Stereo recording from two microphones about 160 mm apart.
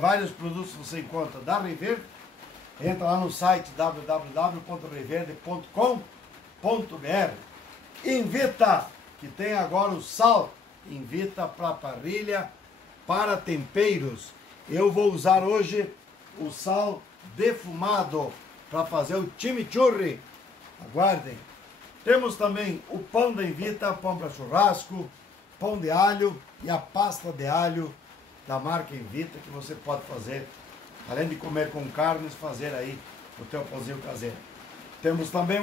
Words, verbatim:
Vários produtos você encontra da Reverde. Entra lá no site w w w ponto reverde ponto com ponto b r. Invita, que tem agora o sal, Invita para parrilha, para temperos. Eu vou usar hoje o sal defumado para fazer o chimichurri. Aguardem. Temos também o pão da Invita, pão para churrasco, pão de alho e a pasta de alho da marca Invita, que você pode fazer, além de comer com carnes, fazer aí o teu pãozinho caseiro. Temos também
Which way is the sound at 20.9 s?
20° left (ahead or behind).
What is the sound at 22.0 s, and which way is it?
A man's voice, 5° left (ahead or behind).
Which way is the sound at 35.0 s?
10° left (ahead or behind).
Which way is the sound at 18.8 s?
5° right (ahead or behind).